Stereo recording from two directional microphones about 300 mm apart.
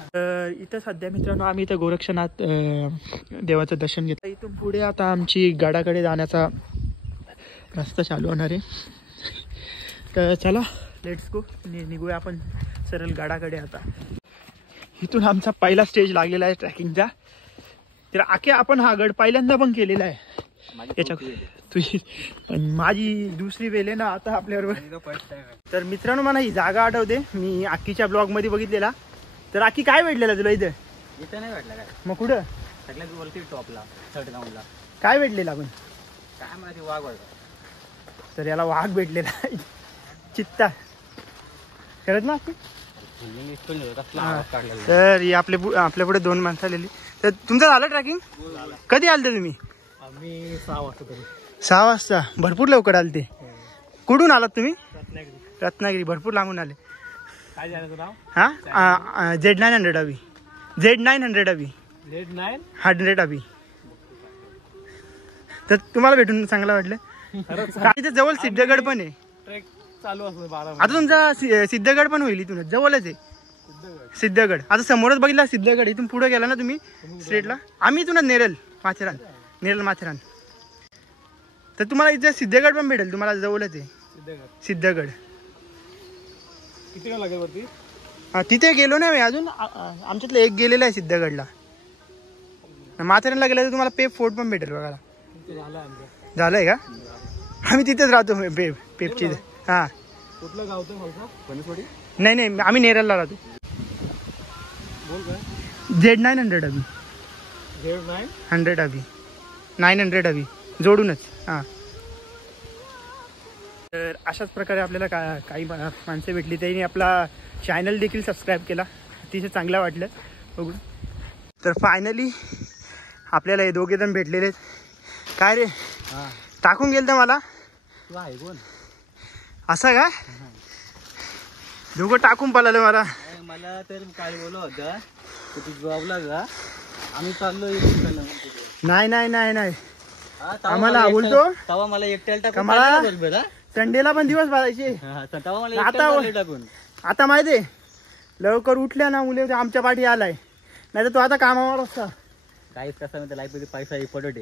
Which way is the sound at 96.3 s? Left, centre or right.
Centre.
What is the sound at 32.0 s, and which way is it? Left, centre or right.
Speech, centre.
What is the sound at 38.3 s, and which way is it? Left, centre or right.
Speech, centre.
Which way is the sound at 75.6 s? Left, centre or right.
Centre.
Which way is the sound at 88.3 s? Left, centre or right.
Centre.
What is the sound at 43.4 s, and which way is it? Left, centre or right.
Speech, left.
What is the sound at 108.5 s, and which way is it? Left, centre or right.
A man's voice, centre.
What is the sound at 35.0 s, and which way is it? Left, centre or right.
Speech, centre.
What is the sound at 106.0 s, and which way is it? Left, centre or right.
Speech, centre.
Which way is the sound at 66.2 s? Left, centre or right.
Centre.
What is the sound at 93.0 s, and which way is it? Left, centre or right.
Speech, centre.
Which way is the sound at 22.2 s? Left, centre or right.
Centre.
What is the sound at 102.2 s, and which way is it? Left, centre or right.
A man's voice, centre.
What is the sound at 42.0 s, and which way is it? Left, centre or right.
Speech, centre.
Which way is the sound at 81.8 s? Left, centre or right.
Centre.